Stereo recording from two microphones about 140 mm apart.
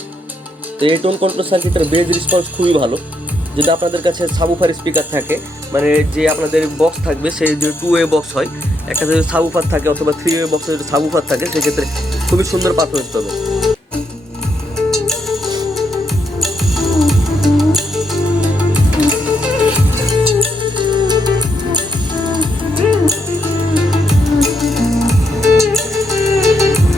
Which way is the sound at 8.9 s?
15° left (ahead or behind).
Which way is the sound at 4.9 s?
15° right (ahead or behind).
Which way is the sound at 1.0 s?
45° right (ahead or behind).